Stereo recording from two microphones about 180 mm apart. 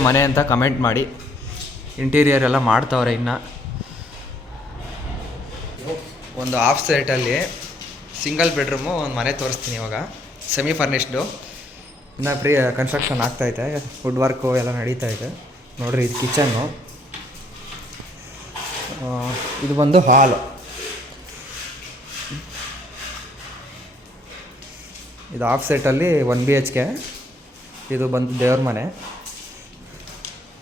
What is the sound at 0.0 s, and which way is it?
A man's voice, 15° left (ahead or behind).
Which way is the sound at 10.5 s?
10° right (ahead or behind).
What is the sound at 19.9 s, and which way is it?
A man's voice, 45° right (ahead or behind).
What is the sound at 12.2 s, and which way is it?
Speech, 15° right (ahead or behind).